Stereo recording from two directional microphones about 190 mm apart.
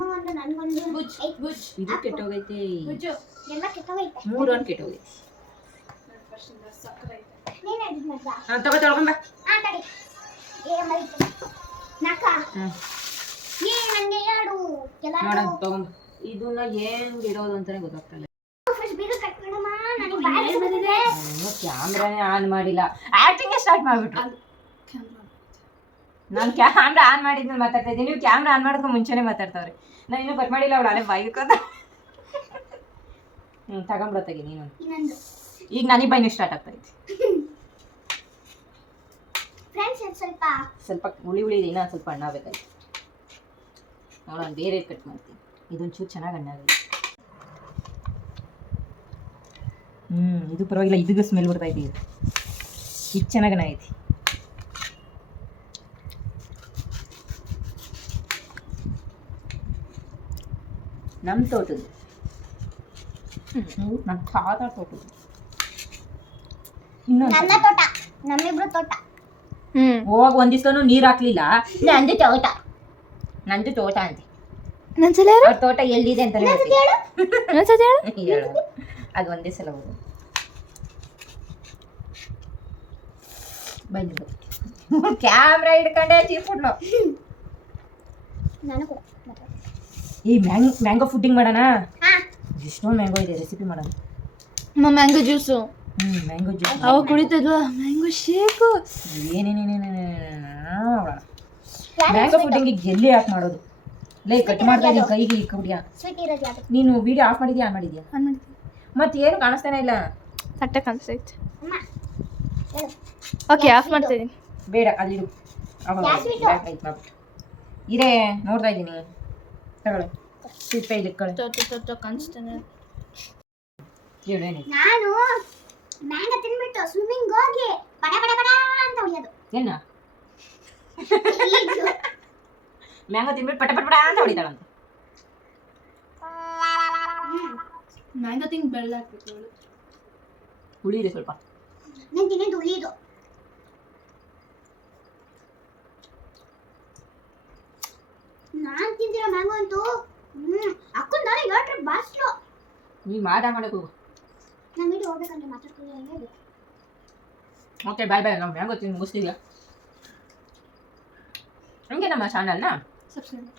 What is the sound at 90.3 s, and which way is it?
A woman's voice, 5° left (ahead or behind).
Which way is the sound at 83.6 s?
10° left (ahead or behind).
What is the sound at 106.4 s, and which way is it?
Speech, 20° left (ahead or behind).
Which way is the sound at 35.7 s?
5° left (ahead or behind).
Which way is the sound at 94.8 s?
5° left (ahead or behind).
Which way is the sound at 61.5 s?
5° left (ahead or behind).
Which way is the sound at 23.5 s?
5° left (ahead or behind).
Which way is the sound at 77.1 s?
Centre (ahead or behind).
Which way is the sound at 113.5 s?
Centre (ahead or behind).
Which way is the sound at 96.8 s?
5° left (ahead or behind).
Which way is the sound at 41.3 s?
5° left (ahead or behind).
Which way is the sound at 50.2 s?
5° left (ahead or behind).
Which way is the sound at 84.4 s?
10° left (ahead or behind).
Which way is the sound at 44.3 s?
5° left (ahead or behind).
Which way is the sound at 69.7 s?
Centre (ahead or behind).